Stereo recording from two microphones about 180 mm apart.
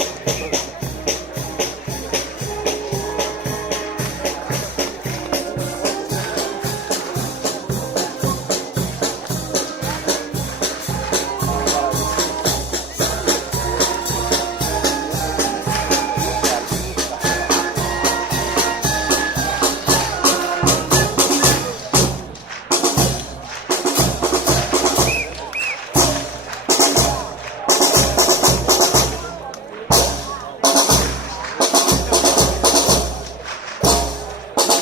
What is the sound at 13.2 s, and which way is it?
Music, 30° left (ahead or behind).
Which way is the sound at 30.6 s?
20° right (ahead or behind).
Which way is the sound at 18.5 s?
5° right (ahead or behind).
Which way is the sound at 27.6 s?
15° right (ahead or behind).